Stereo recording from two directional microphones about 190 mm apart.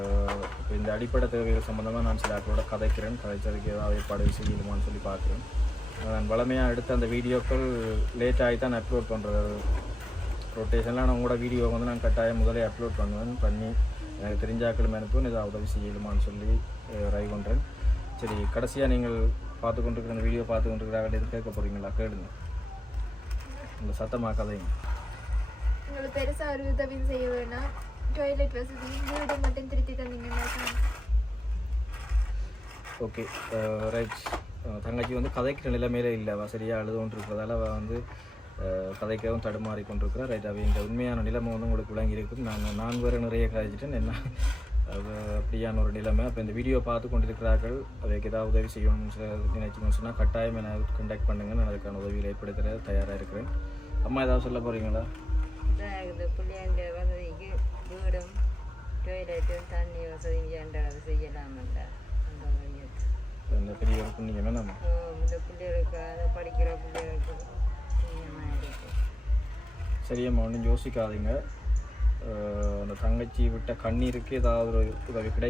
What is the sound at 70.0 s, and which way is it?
Speech, centre (ahead or behind).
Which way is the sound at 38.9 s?
Centre (ahead or behind).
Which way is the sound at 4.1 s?
Centre (ahead or behind).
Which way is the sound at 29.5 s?
20° right (ahead or behind).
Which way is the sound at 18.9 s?
Centre (ahead or behind).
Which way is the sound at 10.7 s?
5° left (ahead or behind).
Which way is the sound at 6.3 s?
5° left (ahead or behind).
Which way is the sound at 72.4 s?
Centre (ahead or behind).